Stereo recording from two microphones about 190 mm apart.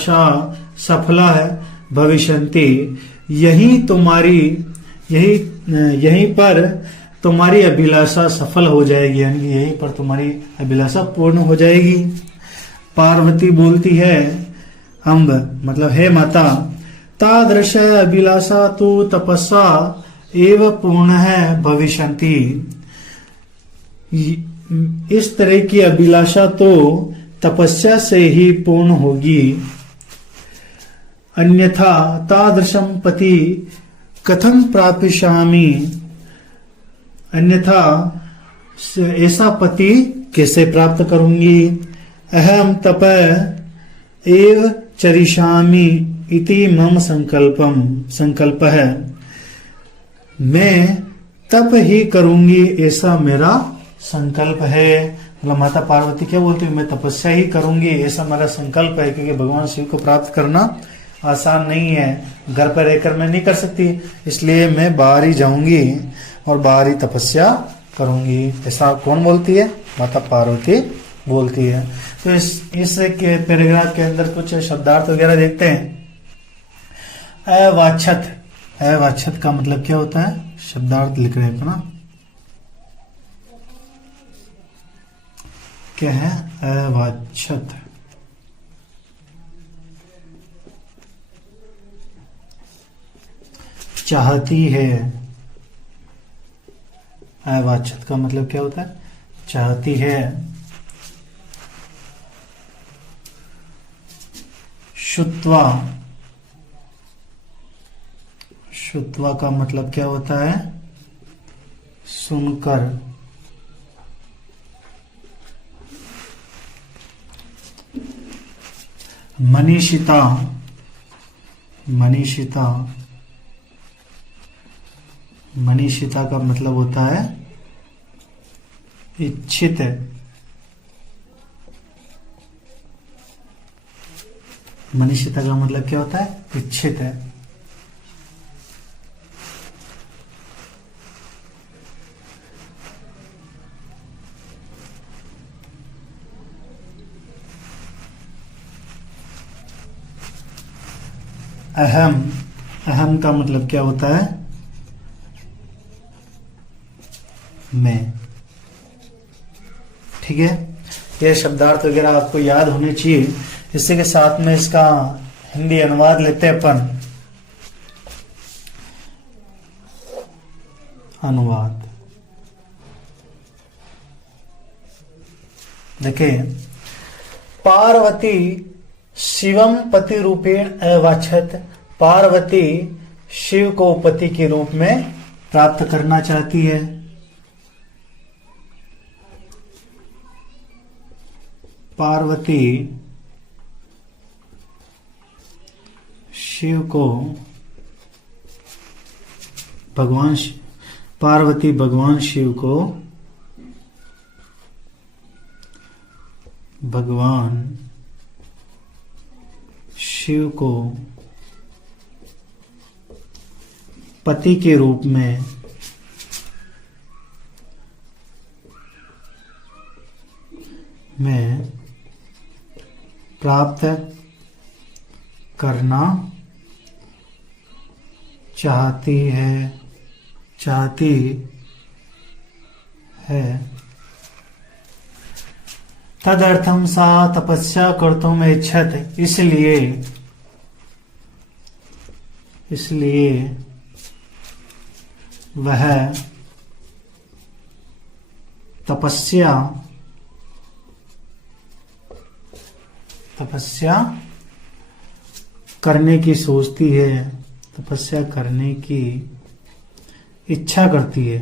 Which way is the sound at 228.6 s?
45° left (ahead or behind).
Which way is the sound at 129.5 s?
40° left (ahead or behind).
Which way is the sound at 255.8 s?
40° left (ahead or behind).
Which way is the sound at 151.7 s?
45° left (ahead or behind).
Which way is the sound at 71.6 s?
50° left (ahead or behind).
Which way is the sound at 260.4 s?
45° left (ahead or behind).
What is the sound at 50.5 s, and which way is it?
Speech, 45° left (ahead or behind).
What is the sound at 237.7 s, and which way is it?
Speech, 45° left (ahead or behind).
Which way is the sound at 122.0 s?
45° left (ahead or behind).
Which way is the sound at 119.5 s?
45° left (ahead or behind).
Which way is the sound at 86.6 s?
45° left (ahead or behind).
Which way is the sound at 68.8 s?
50° left (ahead or behind).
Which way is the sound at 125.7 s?
45° left (ahead or behind).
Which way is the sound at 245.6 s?
40° left (ahead or behind).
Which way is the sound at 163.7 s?
55° left (ahead or behind).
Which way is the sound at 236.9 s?
45° left (ahead or behind).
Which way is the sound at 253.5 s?
50° left (ahead or behind).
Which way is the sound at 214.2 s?
45° left (ahead or behind).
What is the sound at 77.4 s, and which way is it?
Speech, 45° left (ahead or behind).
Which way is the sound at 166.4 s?
50° left (ahead or behind).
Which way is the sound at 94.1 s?
40° left (ahead or behind).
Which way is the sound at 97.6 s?
45° left (ahead or behind).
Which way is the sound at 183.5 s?
45° left (ahead or behind).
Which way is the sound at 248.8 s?
40° left (ahead or behind).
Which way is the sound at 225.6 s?
40° left (ahead or behind).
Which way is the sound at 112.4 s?
45° left (ahead or behind).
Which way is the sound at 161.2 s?
55° left (ahead or behind).